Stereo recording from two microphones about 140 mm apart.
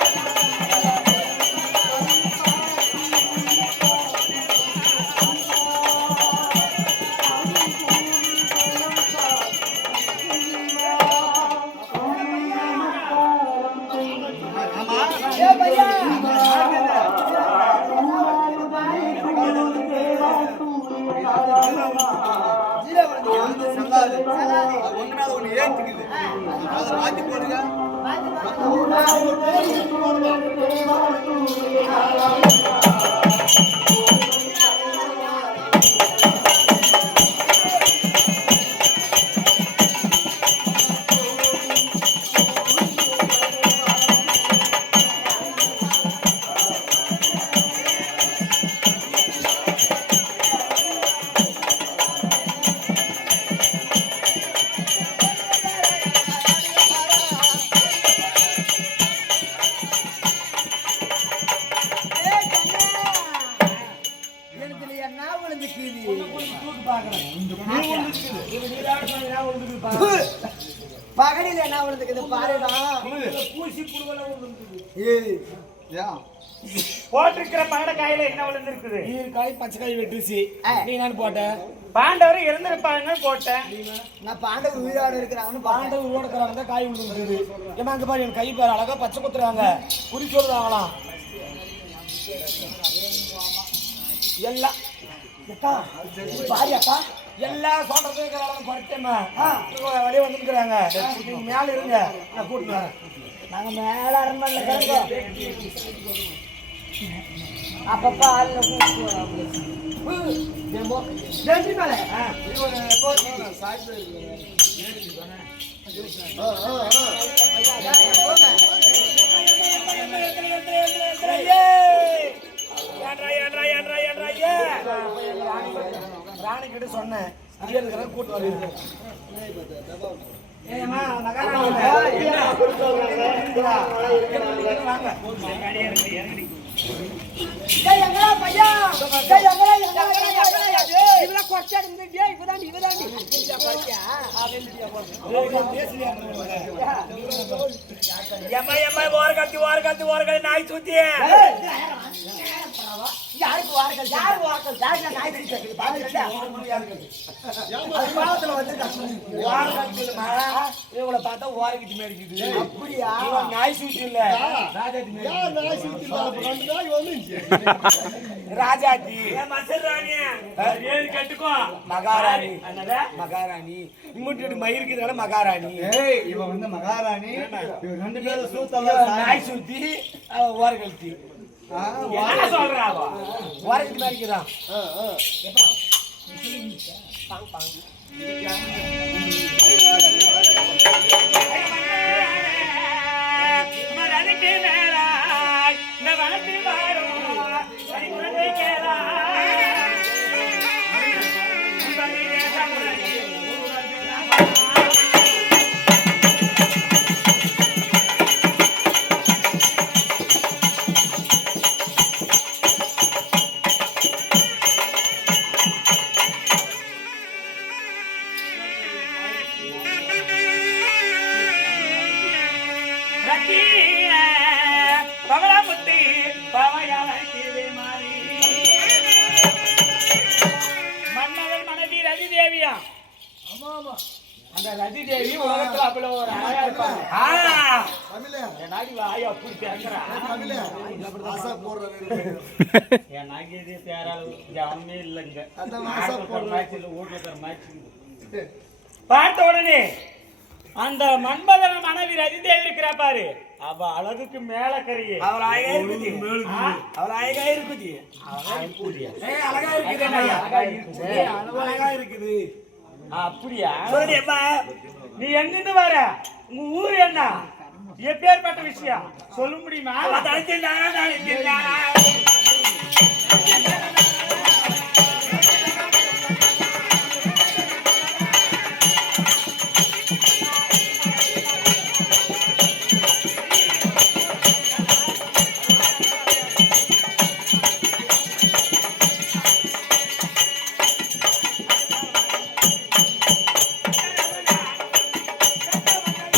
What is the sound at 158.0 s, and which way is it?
Speech, 20° right (ahead or behind).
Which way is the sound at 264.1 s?
10° right (ahead or behind).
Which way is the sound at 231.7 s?
35° right (ahead or behind).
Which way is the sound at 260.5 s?
5° left (ahead or behind).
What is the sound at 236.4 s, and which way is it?
Speech, 40° right (ahead or behind).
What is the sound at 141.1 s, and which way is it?
Speech, 90° right.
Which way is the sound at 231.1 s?
25° right (ahead or behind).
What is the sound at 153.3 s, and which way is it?
Speech, 35° right (ahead or behind).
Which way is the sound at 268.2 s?
30° right (ahead or behind).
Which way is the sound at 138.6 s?
10° right (ahead or behind).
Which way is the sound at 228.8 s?
20° right (ahead or behind).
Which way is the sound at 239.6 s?
35° right (ahead or behind).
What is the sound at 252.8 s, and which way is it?
A man's voice, 50° right (ahead or behind).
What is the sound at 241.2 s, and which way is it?
Speech, 20° right (ahead or behind).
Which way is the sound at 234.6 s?
20° right (ahead or behind).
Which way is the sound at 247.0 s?
10° right (ahead or behind).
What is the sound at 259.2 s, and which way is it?
Speech, 30° left (ahead or behind).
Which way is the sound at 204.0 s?
10° right (ahead or behind).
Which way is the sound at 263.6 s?
20° right (ahead or behind).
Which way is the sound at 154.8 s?
15° right (ahead or behind).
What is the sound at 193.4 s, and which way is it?
Music, 10° right (ahead or behind).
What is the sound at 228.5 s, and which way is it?
Music, centre (ahead or behind).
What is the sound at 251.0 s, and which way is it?
Speech, 40° right (ahead or behind).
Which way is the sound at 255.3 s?
Centre (ahead or behind).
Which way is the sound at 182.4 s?
15° right (ahead or behind).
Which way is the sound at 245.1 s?
15° right (ahead or behind).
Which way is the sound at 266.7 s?
30° right (ahead or behind).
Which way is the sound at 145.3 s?
40° right (ahead or behind).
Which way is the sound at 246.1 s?
30° right (ahead or behind).